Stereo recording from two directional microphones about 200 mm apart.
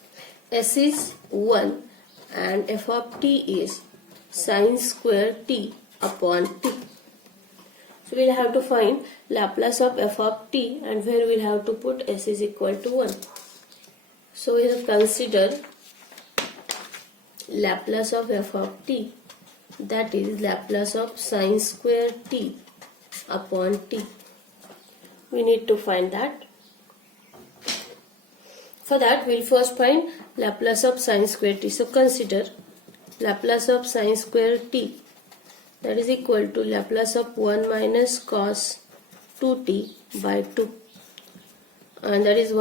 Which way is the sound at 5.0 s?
50° left (ahead or behind).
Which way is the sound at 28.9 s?
40° left (ahead or behind).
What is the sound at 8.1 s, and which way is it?
A woman's voice, 40° left (ahead or behind).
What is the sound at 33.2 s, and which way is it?
Speech, 50° left (ahead or behind).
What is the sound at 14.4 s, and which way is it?
Speech, 45° left (ahead or behind).